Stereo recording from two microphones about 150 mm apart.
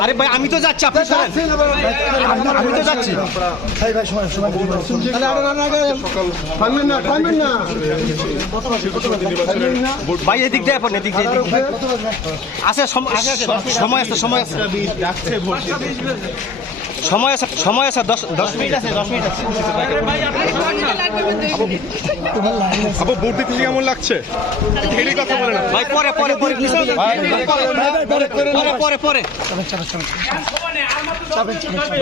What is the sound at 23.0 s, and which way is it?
Speech, 10° right (ahead or behind).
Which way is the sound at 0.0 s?
25° left (ahead or behind).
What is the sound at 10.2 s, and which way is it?
A man's voice, 15° left (ahead or behind).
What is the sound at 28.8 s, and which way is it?
Speech, 25° left (ahead or behind).